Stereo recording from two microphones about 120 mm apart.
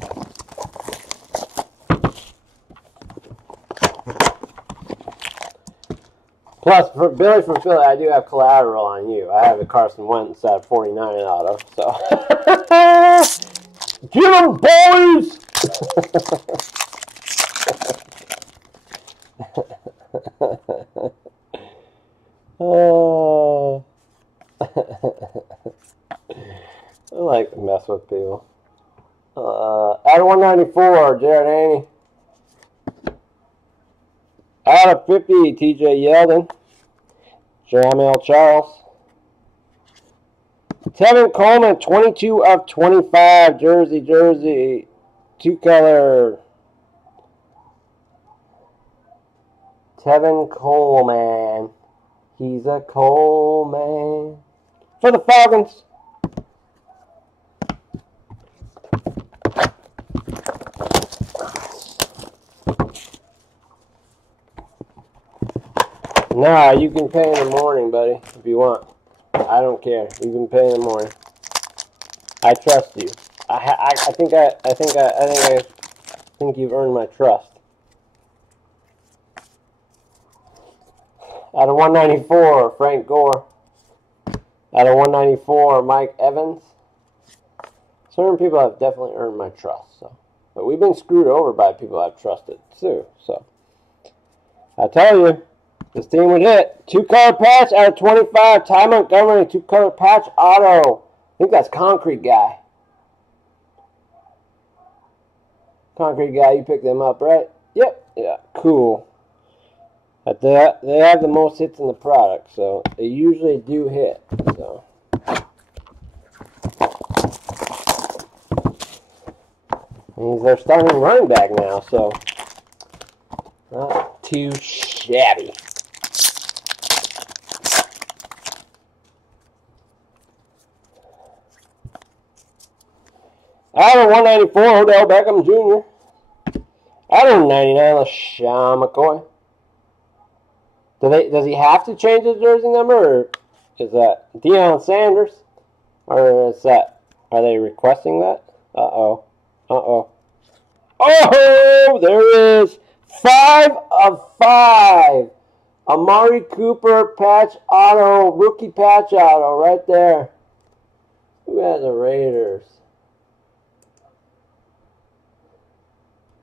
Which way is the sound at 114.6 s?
15° right (ahead or behind).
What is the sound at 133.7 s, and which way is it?
A man's voice, centre (ahead or behind).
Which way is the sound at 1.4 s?
10° right (ahead or behind).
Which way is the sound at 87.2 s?
5° left (ahead or behind).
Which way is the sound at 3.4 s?
Centre (ahead or behind).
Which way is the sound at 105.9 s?
20° right (ahead or behind).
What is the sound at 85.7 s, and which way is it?
Speech, 20° right (ahead or behind).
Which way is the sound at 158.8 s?
10° right (ahead or behind).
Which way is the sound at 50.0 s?
25° right (ahead or behind).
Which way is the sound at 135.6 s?
5° right (ahead or behind).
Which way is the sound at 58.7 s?
5° right (ahead or behind).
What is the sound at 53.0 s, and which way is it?
Speech, 15° right (ahead or behind).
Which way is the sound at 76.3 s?
15° right (ahead or behind).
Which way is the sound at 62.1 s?
20° right (ahead or behind).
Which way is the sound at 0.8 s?
Centre (ahead or behind).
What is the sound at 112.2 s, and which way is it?
A man's voice, 20° right (ahead or behind).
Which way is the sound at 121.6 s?
15° right (ahead or behind).